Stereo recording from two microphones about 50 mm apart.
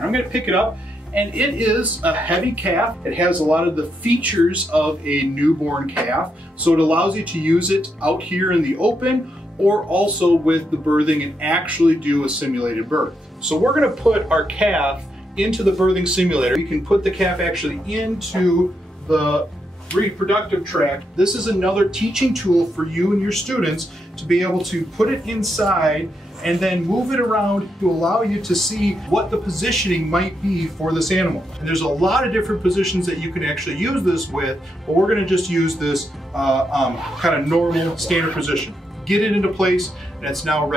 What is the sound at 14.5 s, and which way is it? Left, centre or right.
Speech, centre.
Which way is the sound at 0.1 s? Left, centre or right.
Centre.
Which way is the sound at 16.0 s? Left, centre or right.
Centre.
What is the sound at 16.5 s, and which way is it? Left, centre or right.
Speech, centre.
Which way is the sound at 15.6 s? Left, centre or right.
Centre.